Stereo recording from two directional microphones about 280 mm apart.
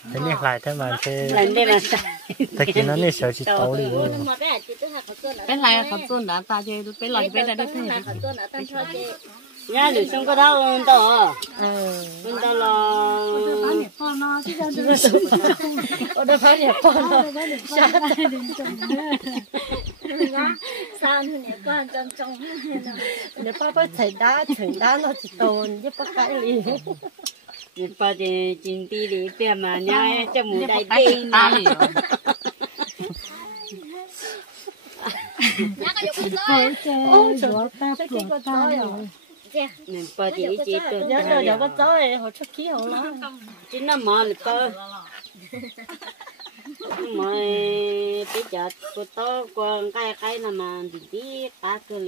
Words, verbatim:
Thế này lại thế mà thế thế kia nó này sợ chỉ tàu đi luôn cái này họ tuần đã ta chơi cái lần bên này thế nhà lửa xong có đau đó ừ đó là ở đây phải nhặt con sát sao nữa nhặt con trong trong để ba ba thầy đá thầy đá nó chỉ tồn giúp ba cái gì để ba thì chính đi đi tiền mà nhá cho mù đại đi này ôi trời ta phượt ta rồi nên ba thì chỉ từ nhớ rồi giờ có tới họ chắc khí họ lắm chỉ nó mở được cơ mà bây giờ cô to con cái cái là mà đi đi cá cơ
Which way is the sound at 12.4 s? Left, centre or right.
Right.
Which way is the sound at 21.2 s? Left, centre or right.
Right.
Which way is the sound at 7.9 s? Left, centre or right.
Right.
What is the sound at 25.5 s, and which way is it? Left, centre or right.
Speech, right.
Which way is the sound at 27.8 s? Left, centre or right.
Right.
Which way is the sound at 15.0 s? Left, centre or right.
Right.